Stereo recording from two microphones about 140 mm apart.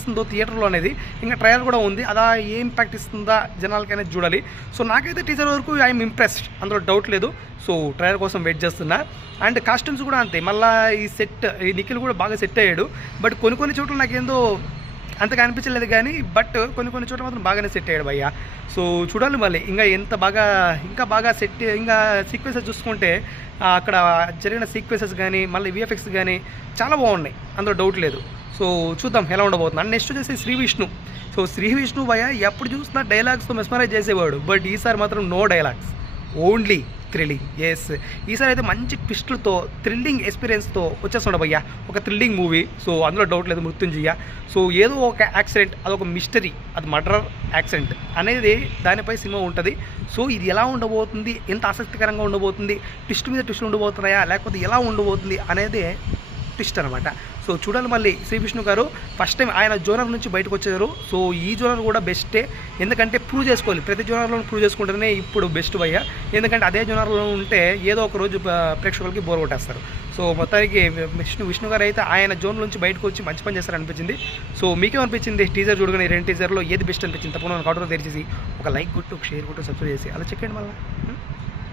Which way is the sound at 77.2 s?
10° right (ahead or behind).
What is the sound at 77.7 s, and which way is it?
Speech, 10° left (ahead or behind).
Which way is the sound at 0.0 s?
15° left (ahead or behind).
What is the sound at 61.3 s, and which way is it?
Speech, 15° left (ahead or behind).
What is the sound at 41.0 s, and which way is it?
Speech, 10° left (ahead or behind).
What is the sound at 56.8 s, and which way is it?
Speech, 5° left (ahead or behind).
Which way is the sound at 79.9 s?
10° left (ahead or behind).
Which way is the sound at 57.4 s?
15° left (ahead or behind).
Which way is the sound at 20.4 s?
10° left (ahead or behind).